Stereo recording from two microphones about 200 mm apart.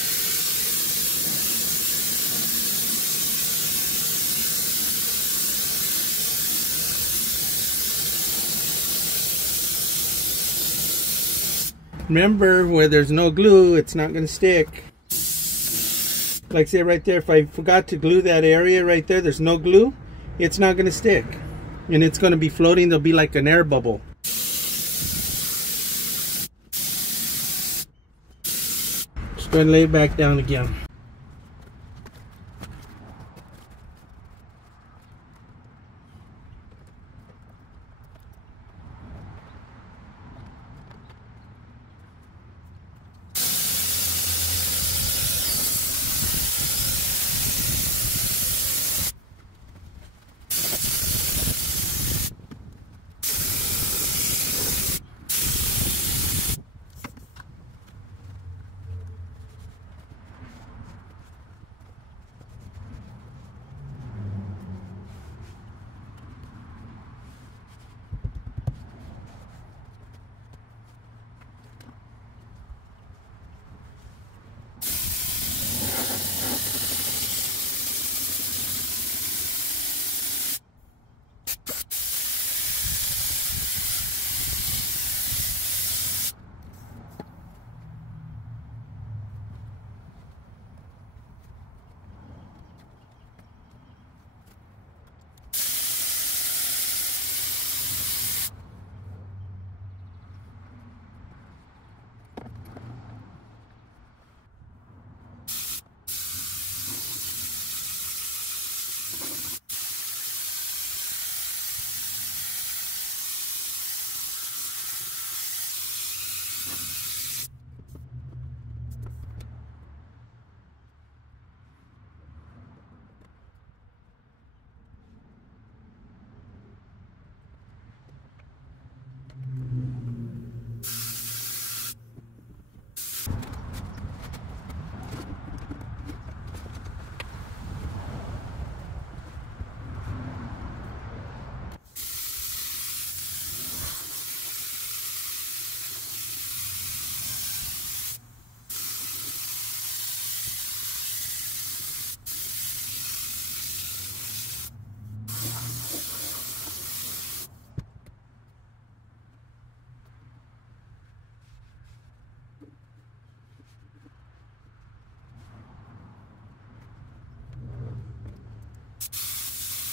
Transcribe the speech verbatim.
Remember, where there's no glue, it's not going to stick. Like say right there, if I forgot to glue that area right there, there's no glue, it's not going to stick. And it's going to be floating, there'll be like an air bubble. Just go ahead and lay it back down again.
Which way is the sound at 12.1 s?
45° right (ahead or behind).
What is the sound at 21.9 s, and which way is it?
Speech, 45° right (ahead or behind).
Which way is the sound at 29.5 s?
25° right (ahead or behind).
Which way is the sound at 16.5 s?
35° right (ahead or behind).